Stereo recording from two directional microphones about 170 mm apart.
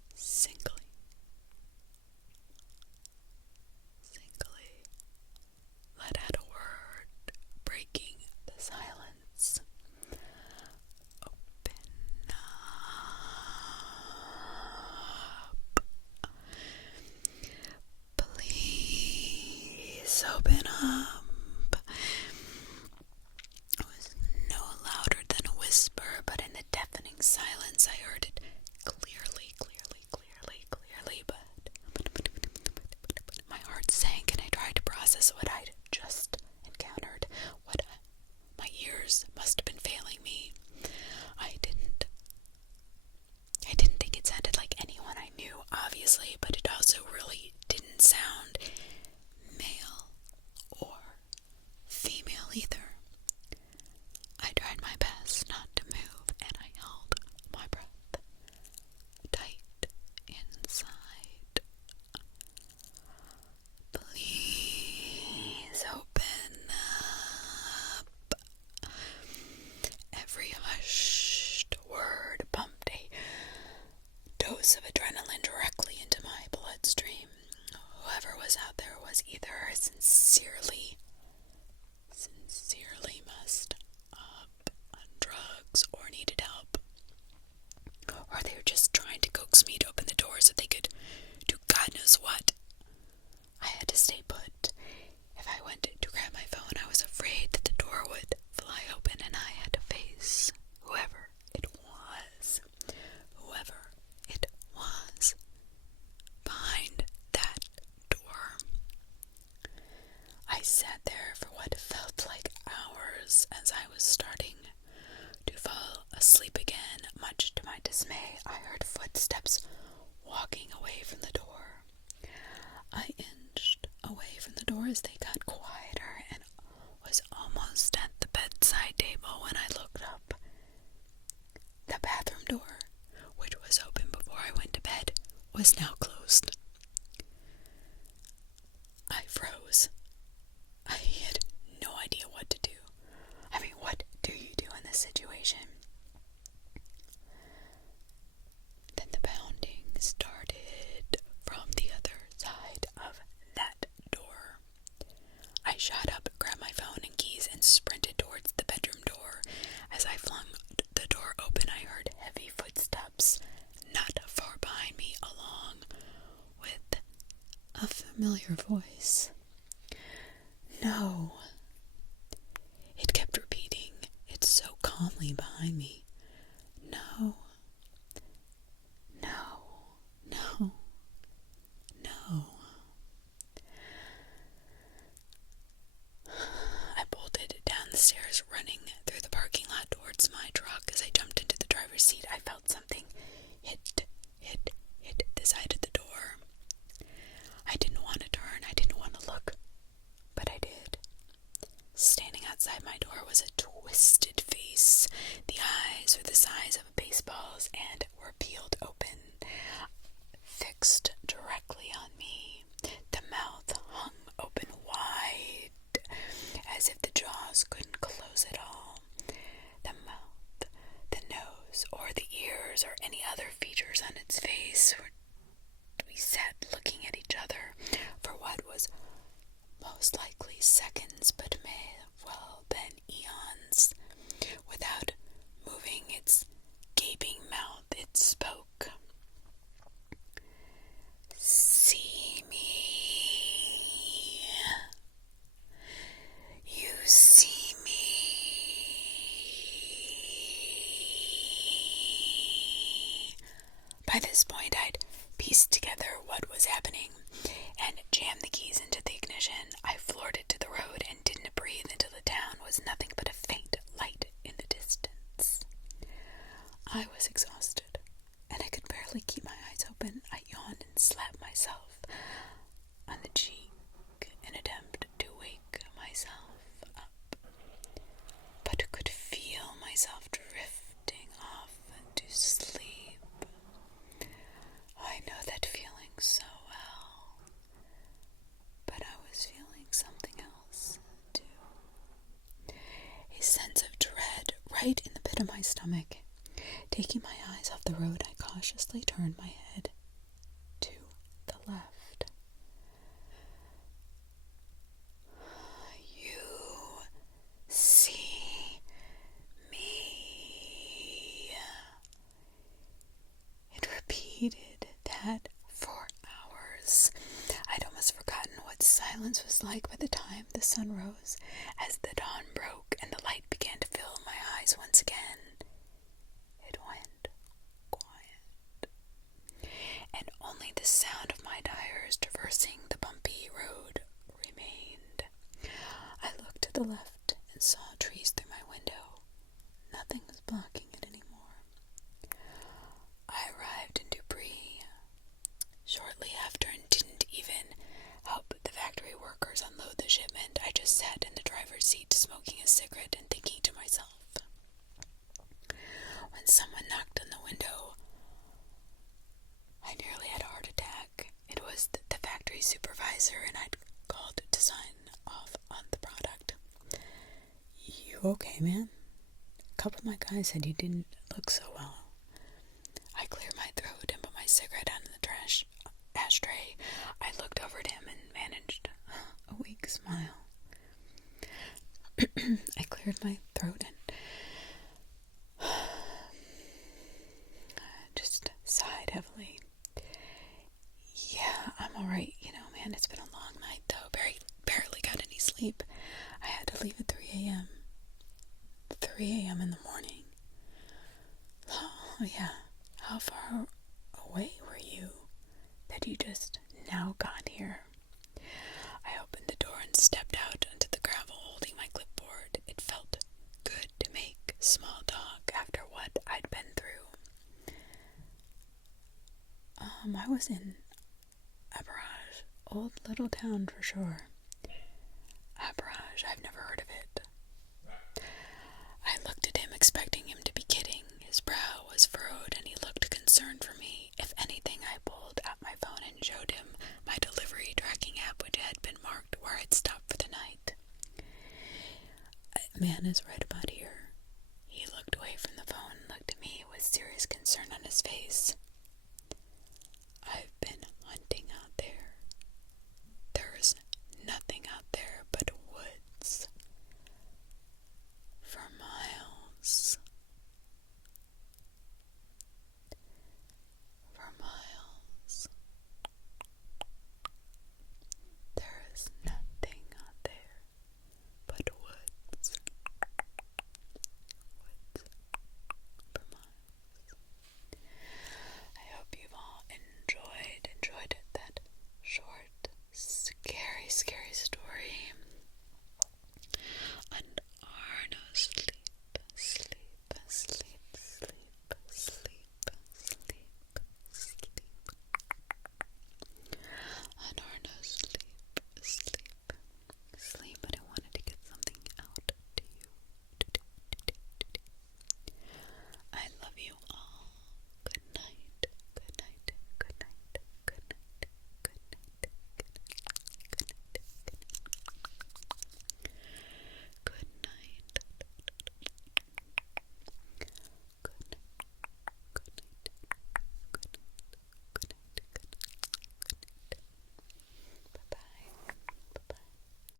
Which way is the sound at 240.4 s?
5° right (ahead or behind).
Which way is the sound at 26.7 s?
10° right (ahead or behind).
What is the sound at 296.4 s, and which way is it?
Whispering, 10° right (ahead or behind).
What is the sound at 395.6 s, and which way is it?
Speech, 25° right (ahead or behind).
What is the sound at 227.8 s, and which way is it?
Whispering, 10° left (ahead or behind).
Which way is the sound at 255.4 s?
10° left (ahead or behind).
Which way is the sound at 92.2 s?
50° left (ahead or behind).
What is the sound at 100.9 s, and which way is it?
Whispering, 75° right (ahead or behind).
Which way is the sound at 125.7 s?
15° left (ahead or behind).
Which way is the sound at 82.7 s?
30° right (ahead or behind).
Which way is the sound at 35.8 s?
10° right (ahead or behind).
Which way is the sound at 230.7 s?
20° left (ahead or behind).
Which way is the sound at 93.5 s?
20° left (ahead or behind).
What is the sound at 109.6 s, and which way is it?
Whispering, 20° left (ahead or behind).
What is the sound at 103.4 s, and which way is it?
Whispering, 40° left (ahead or behind).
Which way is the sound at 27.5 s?
35° right (ahead or behind).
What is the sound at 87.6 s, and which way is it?
Whispering, 5° left (ahead or behind).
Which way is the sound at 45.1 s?
10° right (ahead or behind).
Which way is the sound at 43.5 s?
45° right (ahead or behind).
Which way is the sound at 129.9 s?
25° right (ahead or behind).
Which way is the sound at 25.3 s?
60° left (ahead or behind).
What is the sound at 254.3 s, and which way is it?
Speech, 40° left (ahead or behind).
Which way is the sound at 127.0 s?
35° right (ahead or behind).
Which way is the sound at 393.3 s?
20° right (ahead or behind).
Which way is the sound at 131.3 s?
15° left (ahead or behind).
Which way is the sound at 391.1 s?
15° right (ahead or behind).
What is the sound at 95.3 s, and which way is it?
Whispering, 25° right (ahead or behind).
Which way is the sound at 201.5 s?
30° left (ahead or behind).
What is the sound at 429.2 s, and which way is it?
Whispering, 25° left (ahead or behind).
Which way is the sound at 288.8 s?
10° left (ahead or behind).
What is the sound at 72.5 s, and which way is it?
Whispering, centre (ahead or behind).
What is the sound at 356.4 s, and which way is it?
Whispering, 30° left (ahead or behind).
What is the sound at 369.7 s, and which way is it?
Speech, 25° right (ahead or behind).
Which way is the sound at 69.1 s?
45° right (ahead or behind).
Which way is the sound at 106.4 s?
55° left (ahead or behind).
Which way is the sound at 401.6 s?
25° left (ahead or behind).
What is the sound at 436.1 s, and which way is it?
Whispering, 40° right (ahead or behind).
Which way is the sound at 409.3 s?
30° right (ahead or behind).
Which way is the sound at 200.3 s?
10° left (ahead or behind).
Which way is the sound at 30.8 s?
20° left (ahead or behind).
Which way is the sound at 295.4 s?
10° left (ahead or behind).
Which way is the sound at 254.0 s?
20° left (ahead or behind).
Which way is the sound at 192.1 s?
15° left (ahead or behind).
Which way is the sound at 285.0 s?
10° left (ahead or behind).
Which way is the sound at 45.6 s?
20° left (ahead or behind).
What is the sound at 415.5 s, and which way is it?
Whispering, 10° right (ahead or behind).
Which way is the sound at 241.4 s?
10° right (ahead or behind).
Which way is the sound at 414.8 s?
45° right (ahead or behind).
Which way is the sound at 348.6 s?
5° right (ahead or behind).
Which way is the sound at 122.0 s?
Centre (ahead or behind).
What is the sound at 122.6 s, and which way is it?
Whispering, 15° left (ahead or behind).